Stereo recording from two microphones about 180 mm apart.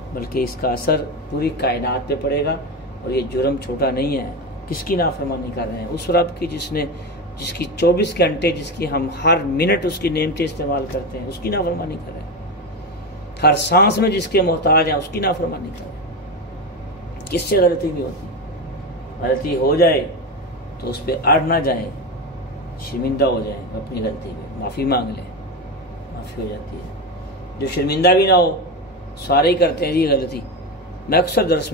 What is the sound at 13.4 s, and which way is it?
Speech, 65° left (ahead or behind).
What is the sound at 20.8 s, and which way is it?
A man's voice, 60° left (ahead or behind).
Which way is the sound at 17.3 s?
60° left (ahead or behind).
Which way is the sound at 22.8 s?
60° left (ahead or behind).